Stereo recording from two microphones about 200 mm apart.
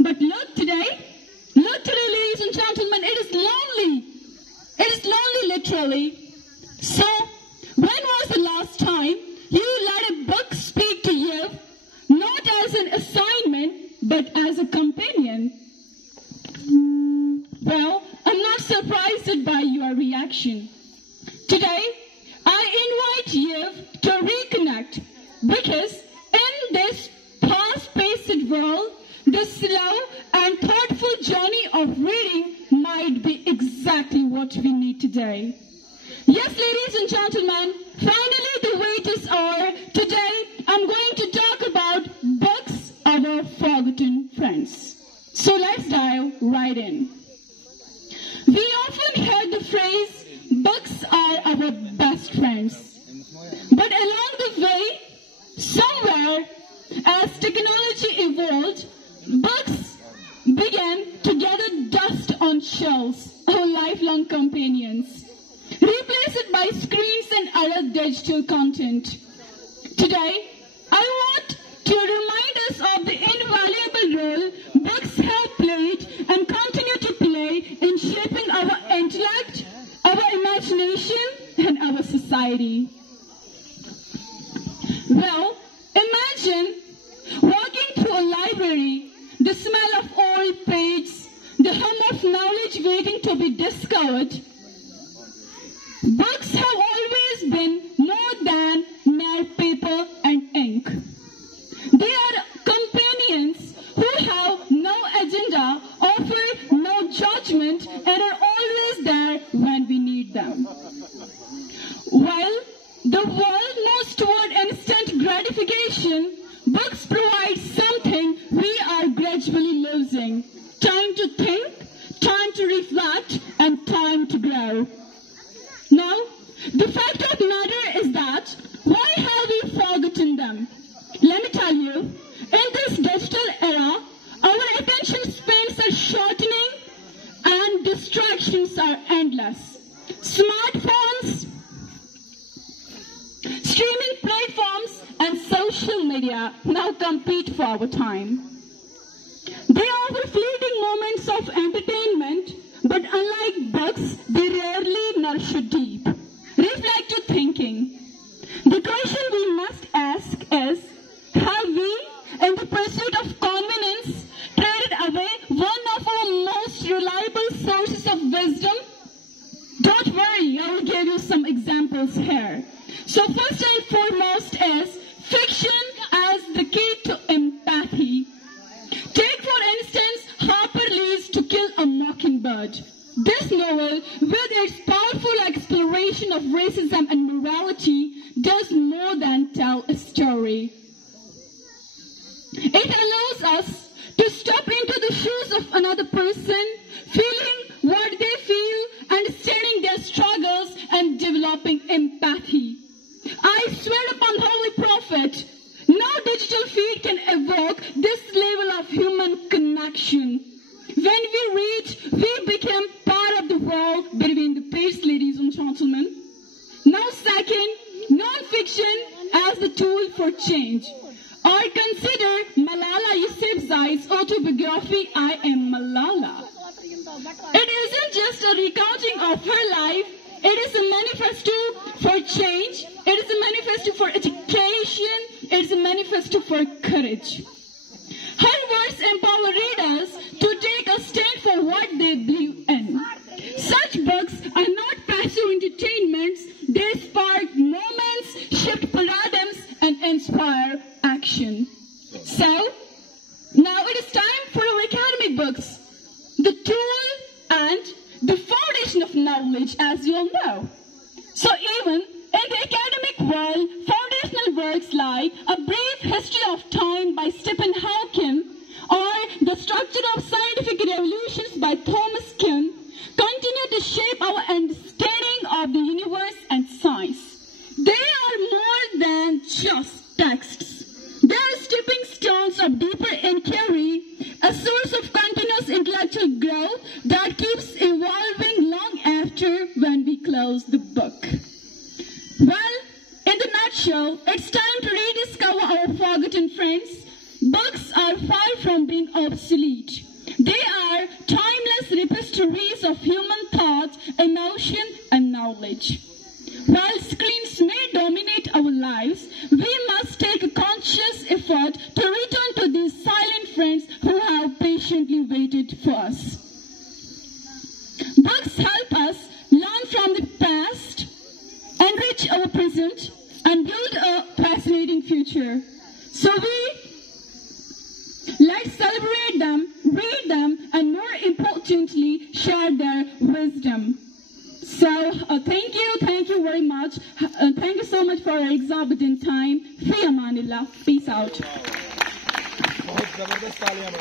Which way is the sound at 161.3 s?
10° left (ahead or behind).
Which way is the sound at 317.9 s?
55° left (ahead or behind).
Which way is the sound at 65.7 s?
55° left (ahead or behind).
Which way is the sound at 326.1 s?
60° left (ahead or behind).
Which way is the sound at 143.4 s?
40° left (ahead or behind).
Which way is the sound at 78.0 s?
45° left (ahead or behind).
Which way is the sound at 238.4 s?
55° left (ahead or behind).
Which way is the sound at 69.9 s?
50° left (ahead or behind).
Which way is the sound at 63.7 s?
55° left (ahead or behind).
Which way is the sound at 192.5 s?
55° left (ahead or behind).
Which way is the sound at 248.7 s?
45° left (ahead or behind).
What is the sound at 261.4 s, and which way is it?
A woman's voice, 35° left (ahead or behind).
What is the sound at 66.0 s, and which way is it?
Speech, 50° left (ahead or behind).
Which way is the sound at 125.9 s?
55° left (ahead or behind).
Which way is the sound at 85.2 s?
55° left (ahead or behind).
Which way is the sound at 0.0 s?
50° left (ahead or behind).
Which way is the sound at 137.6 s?
55° left (ahead or behind).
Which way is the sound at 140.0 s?
55° left (ahead or behind).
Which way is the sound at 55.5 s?
55° left (ahead or behind).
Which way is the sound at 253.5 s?
50° left (ahead or behind).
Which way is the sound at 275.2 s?
25° left (ahead or behind).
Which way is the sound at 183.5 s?
55° left (ahead or behind).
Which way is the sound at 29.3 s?
50° left (ahead or behind).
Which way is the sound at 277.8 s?
55° left (ahead or behind).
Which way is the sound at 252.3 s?
45° left (ahead or behind).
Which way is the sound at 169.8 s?
55° left (ahead or behind).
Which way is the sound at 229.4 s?
55° left (ahead or behind).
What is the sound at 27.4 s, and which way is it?
Music, 50° left (ahead or behind).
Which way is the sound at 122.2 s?
55° left (ahead or behind).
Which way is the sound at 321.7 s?
50° left (ahead or behind).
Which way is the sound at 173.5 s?
55° left (ahead or behind).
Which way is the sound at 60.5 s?
55° left (ahead or behind).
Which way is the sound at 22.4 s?
50° left (ahead or behind).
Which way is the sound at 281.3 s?
60° left (ahead or behind).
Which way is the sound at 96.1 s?
55° left (ahead or behind).